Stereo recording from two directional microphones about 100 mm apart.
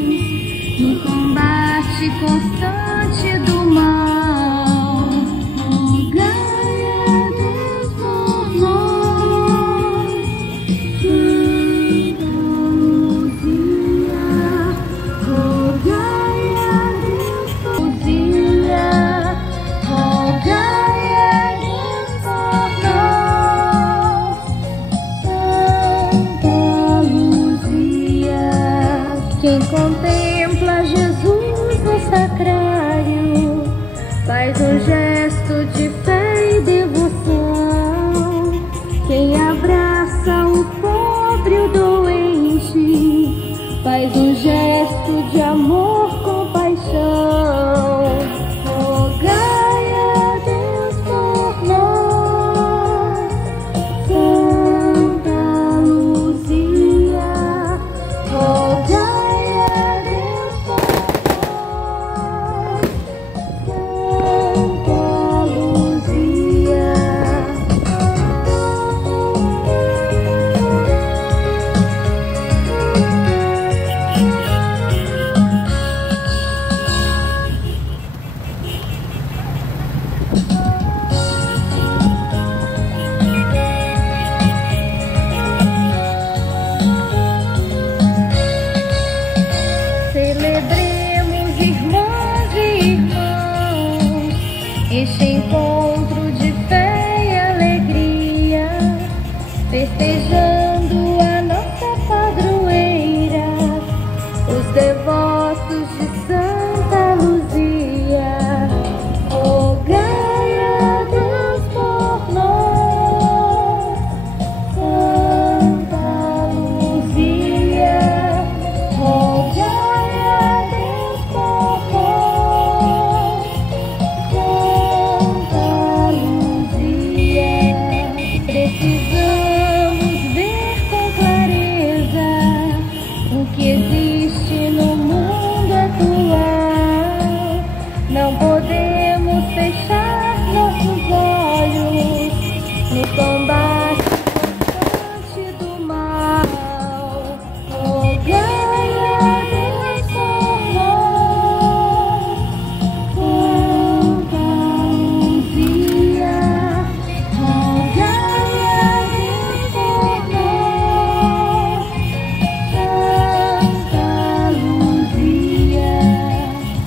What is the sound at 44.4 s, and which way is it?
Music, 20° left (ahead or behind).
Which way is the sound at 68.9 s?
10° right (ahead or behind).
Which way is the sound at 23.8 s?
25° right (ahead or behind).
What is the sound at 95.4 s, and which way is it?
Music, centre (ahead or behind).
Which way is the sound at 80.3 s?
40° left (ahead or behind).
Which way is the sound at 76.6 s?
15° left (ahead or behind).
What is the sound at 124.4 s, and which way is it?
Music, centre (ahead or behind).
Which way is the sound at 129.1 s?
Centre (ahead or behind).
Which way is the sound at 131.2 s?
30° left (ahead or behind).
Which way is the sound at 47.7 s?
10° right (ahead or behind).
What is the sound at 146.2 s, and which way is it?
Music, 15° right (ahead or behind).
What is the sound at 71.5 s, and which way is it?
Music, centre (ahead or behind).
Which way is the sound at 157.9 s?
25° left (ahead or behind).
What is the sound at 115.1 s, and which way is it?
Music, 15° left (ahead or behind).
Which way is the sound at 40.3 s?
15° right (ahead or behind).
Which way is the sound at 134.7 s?
30° left (ahead or behind).